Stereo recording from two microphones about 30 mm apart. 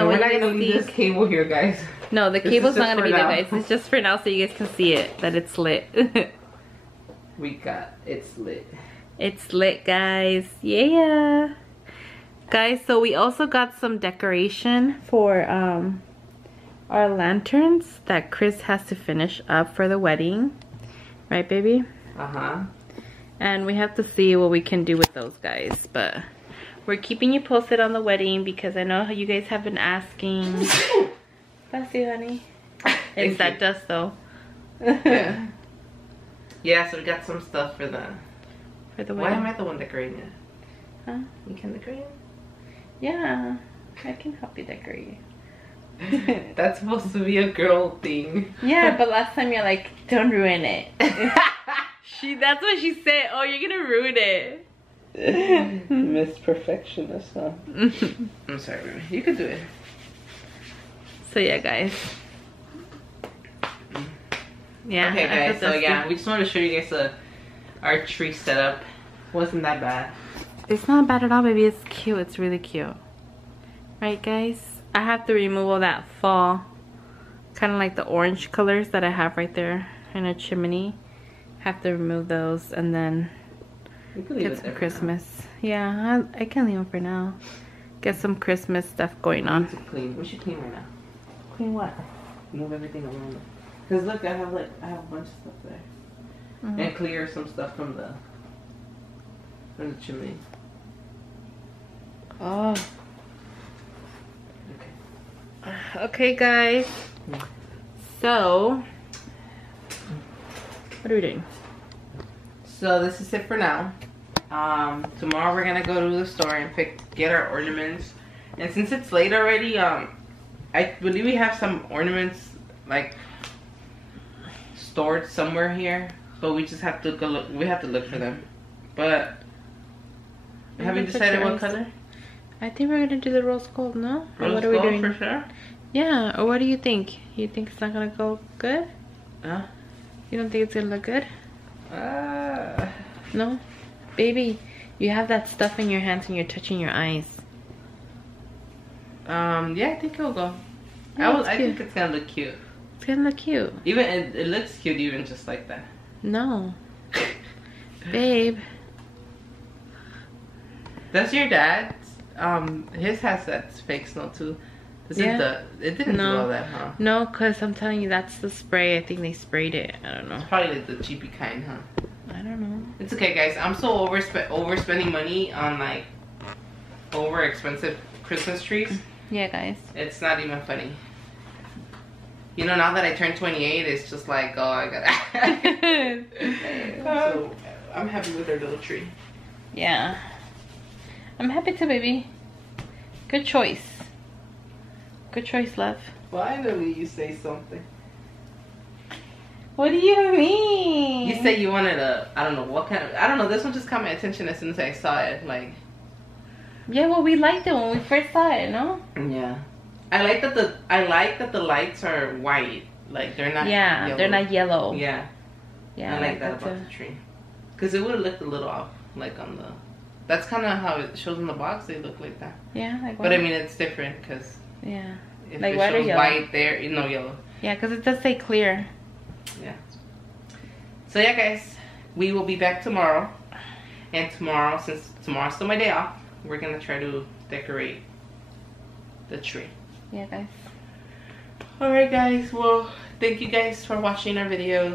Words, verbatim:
We're not gonna leave this cable here, guys. No, the this cable's not gonna be now. there, guys. It's just for now so you guys can see it, that it's lit. We got, it's lit. It's lit, guys. Yeah. Guys, so we also got some decoration for um, our lanterns that Chris has to finish up for the wedding. Right, baby? Uh-huh. And we have to see what we can do with those, guys. But we're keeping you posted on the wedding because I know how you guys have been asking. Bless you, honey. It's that dust, though. Yeah. Yeah, so we got some stuff for the... For the wedding. Why am I the one decorating it? Huh? You can decorate it? Yeah, I can help you decorate. That's supposed to be a girl thing. Yeah, but last time you're like, don't ruin it. She, that's what she said. Oh, you're gonna ruin it. Miss Perfectionist, huh? I'm sorry, baby. You could do it. So yeah, guys. Yeah. Okay, guys. So yeah, we just wanted to show you guys uh, our tree setup. Wasn't that bad. It's not bad at all, baby. It's cute. It's really cute. Right, guys? I have to remove all that fall, kind of like the orange colors that I have right there in a chimney. Have to remove those and then get some Christmas. Yeah, I, I can leave them for now. Get some Christmas stuff going on. We, clean. we should clean right now. Clean what? Move everything around. Cause look, I have like I have a bunch of stuff there, mm-hmm. and clear some stuff from the from the chimney. Oh. Okay. Okay, guys. Mm. So, what are we doing? So this is it for now. Um, tomorrow we're gonna go to the store and pick get our ornaments. And since it's late already, um, I believe we have some ornaments like stored somewhere here, but we just have to go look. We have to look for them. But have you decided what color? I think we're gonna do the rose gold, no? Rose what are we gold doing? For sure. Yeah. Or what do you think? You think it's not gonna go good? Huh? You don't think it's gonna look good? Uh. No, baby. You have that stuff in your hands and you're touching your eyes. Um. Yeah, I think it'll go. Yeah, I, will, I think it's gonna look cute. It's gonna look cute. Even it, it looks cute even just like that. No. Babe. Does your dad? Um, his has that fake snow too. This yeah. is the, it didn't no. do all that, huh? No, because I'm telling you, that's the spray. I think they sprayed it. I don't know. It's probably like the cheapy kind, huh? I don't know. It's okay, guys. I'm so overspe overspending money on like over expensive Christmas trees. Yeah, guys. It's not even funny. You know, now that I turned twenty-eight, it's just like, oh, I gotta. So I'm happy with our little tree. Yeah. I'm happy too, baby. Good choice. Good choice, love. Finally, you say something. What do you mean? You said you wanted a, I don't know what kind of, I don't know, this one just caught my attention as soon as I saw it, like. Yeah, well, we liked it when we first saw it, no? Yeah. I like that the, I like that the lights are white. Like, they're not Yeah, yellow. they're not yellow. Yeah. Yeah, I, I like, like that, that about too. the tree. Because it would have looked a little off, like on the, that's kind of how it shows in the box. They look like that. Yeah, like what? But I mean, it's different because yeah, if like it white shows or yellow? white there, no yellow. Yeah, because it does say clear. Yeah. So yeah, guys, we will be back tomorrow. And tomorrow, since tomorrow's still my day off, we're gonna try to decorate the tree. Yeah, guys. All right, guys. Well, thank you guys for watching our videos.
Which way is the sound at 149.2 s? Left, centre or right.
Centre.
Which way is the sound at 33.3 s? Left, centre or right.
Centre.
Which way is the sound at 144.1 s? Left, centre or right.
Left.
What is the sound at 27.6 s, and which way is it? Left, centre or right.
A woman's voice, centre.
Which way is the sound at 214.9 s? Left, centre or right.
Centre.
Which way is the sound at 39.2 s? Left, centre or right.
Centre.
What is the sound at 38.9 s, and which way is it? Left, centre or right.
Speech, centre.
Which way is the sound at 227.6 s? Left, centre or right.
Left.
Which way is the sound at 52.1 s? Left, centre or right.
Centre.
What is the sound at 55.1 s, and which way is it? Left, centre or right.
Speech, centre.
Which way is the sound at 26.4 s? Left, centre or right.
Centre.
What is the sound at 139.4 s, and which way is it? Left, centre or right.
Speech, centre.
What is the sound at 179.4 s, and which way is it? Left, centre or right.
Speech, centre.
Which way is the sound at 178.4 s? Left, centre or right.
Centre.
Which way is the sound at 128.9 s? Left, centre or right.
Centre.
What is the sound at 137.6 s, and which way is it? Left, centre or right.
Speech, left.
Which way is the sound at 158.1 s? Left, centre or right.
Left.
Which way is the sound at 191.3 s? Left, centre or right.
Centre.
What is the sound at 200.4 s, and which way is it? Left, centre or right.
Speech, centre.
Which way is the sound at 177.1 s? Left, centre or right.
Centre.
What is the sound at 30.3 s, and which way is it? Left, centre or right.
Speech, centre.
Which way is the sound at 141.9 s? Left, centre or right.
Centre.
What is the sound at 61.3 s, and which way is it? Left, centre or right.
Speech, left.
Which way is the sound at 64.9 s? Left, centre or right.
Centre.